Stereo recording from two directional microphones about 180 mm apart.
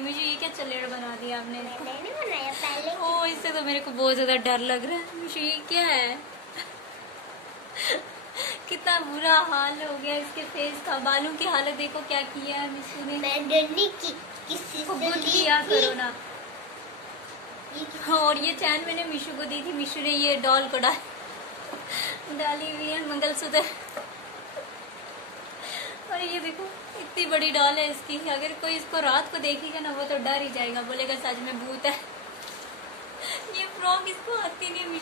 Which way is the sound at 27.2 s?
25° left (ahead or behind).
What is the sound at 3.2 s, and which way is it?
Speech, 20° left (ahead or behind).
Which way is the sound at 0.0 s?
15° left (ahead or behind).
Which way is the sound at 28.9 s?
25° left (ahead or behind).